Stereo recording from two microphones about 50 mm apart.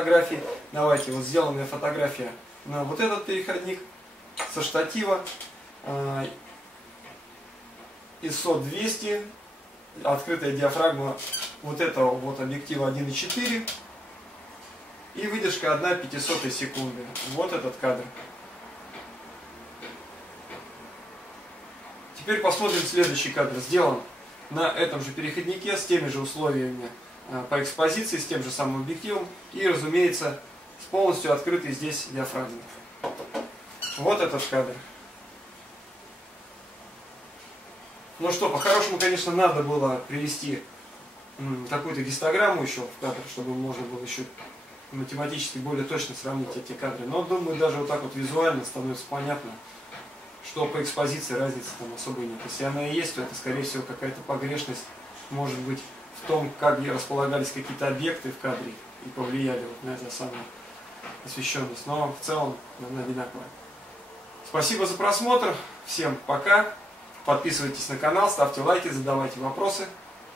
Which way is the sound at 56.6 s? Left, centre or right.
Centre.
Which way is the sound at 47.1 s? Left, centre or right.
Centre.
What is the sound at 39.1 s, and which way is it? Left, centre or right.
Speech, centre.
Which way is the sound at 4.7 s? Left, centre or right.
Centre.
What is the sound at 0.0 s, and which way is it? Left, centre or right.
A man's voice, centre.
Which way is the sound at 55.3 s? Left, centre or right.
Left.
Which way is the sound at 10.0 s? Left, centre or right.
Centre.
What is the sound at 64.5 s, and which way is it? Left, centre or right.
A man's voice, centre.